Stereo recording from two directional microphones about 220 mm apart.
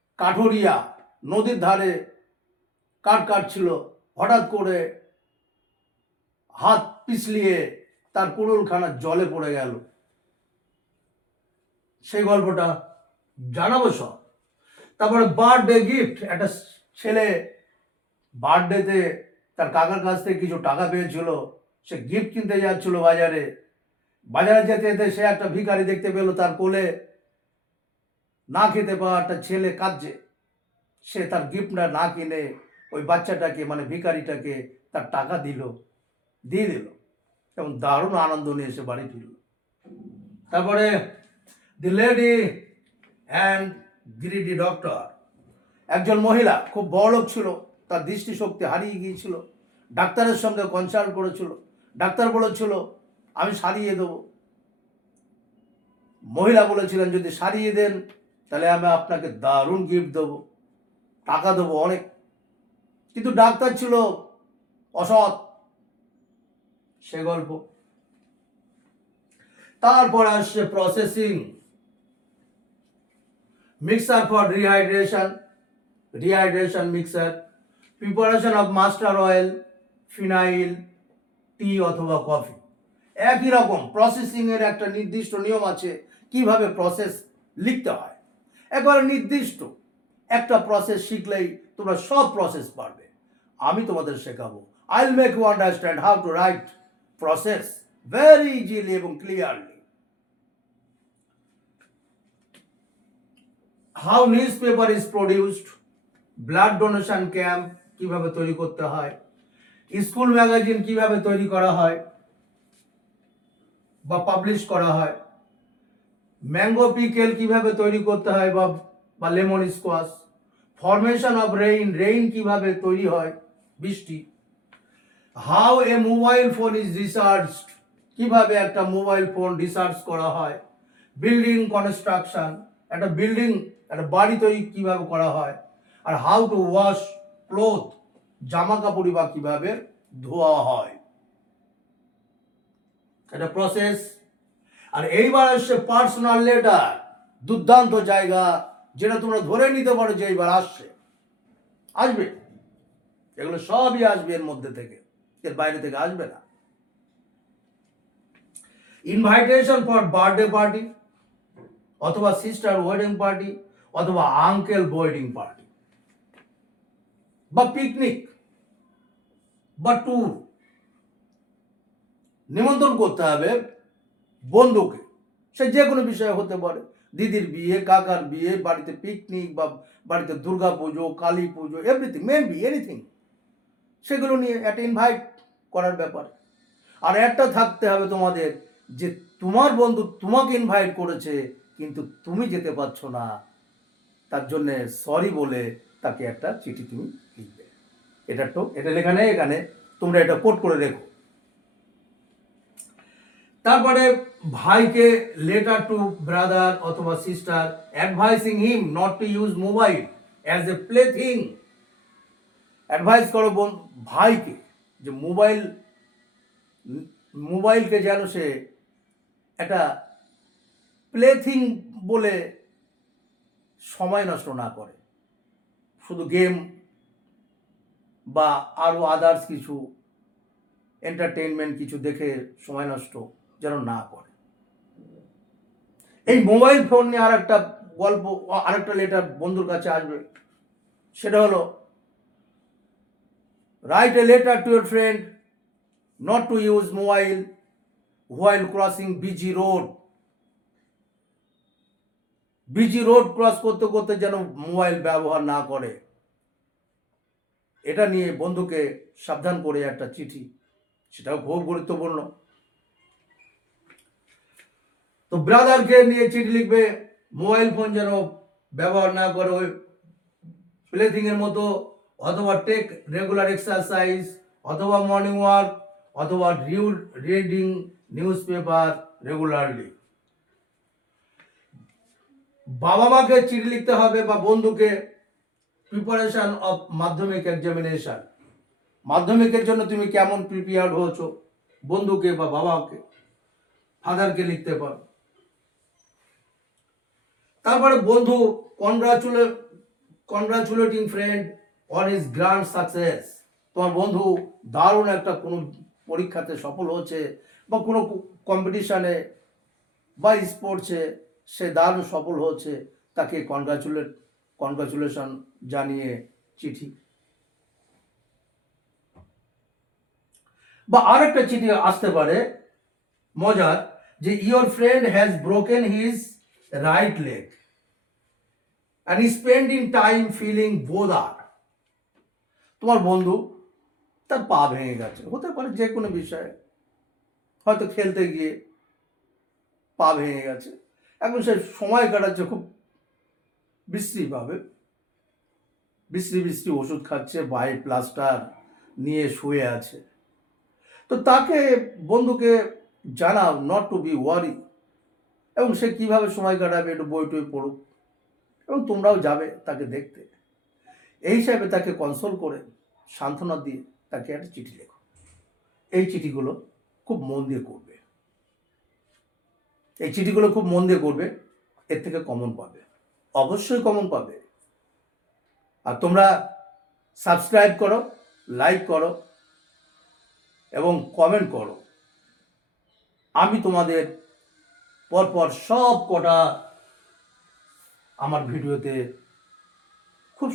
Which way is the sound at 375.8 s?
15° right (ahead or behind).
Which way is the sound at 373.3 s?
15° right (ahead or behind).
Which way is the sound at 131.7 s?
10° right (ahead or behind).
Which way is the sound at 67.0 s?
10° right (ahead or behind).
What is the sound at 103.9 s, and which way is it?
A man's voice, 15° right (ahead or behind).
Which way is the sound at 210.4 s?
15° right (ahead or behind).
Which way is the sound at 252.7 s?
10° right (ahead or behind).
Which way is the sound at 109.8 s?
5° right (ahead or behind).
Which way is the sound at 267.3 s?
15° right (ahead or behind).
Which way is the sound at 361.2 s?
15° right (ahead or behind).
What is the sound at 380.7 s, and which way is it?
Speech, 15° right (ahead or behind).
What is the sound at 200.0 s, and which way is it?
Speech, 15° right (ahead or behind).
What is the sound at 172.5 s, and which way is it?
A man's voice, 20° right (ahead or behind).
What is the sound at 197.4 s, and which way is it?
Speech, 15° right (ahead or behind).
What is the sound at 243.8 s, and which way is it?
Speech, 10° right (ahead or behind).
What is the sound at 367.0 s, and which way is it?
Speech, 15° right (ahead or behind).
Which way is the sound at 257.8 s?
10° right (ahead or behind).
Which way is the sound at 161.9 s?
15° right (ahead or behind).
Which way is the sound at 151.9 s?
15° right (ahead or behind).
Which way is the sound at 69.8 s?
20° right (ahead or behind).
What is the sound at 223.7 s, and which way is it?
A man's voice, 15° right (ahead or behind).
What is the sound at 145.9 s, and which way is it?
A man's voice, 15° right (ahead or behind).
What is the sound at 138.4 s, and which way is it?
A man's voice, 15° right (ahead or behind).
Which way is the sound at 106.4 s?
10° right (ahead or behind).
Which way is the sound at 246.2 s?
10° right (ahead or behind).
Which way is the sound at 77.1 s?
15° right (ahead or behind).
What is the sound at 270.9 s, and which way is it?
Speech, 15° right (ahead or behind).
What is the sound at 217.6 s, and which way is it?
A man's voice, 10° right (ahead or behind).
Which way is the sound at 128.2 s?
20° right (ahead or behind).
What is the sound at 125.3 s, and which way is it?
A man's voice, 15° right (ahead or behind).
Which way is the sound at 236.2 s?
10° right (ahead or behind).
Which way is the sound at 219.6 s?
15° right (ahead or behind).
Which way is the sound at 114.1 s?
15° right (ahead or behind).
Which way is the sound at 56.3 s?
15° right (ahead or behind).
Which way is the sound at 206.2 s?
10° right (ahead or behind).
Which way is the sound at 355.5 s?
15° right (ahead or behind).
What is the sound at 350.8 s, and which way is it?
Speech, 10° right (ahead or behind).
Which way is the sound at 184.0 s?
15° right (ahead or behind).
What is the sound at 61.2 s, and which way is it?
A man's voice, 15° right (ahead or behind).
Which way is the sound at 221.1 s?
10° right (ahead or behind).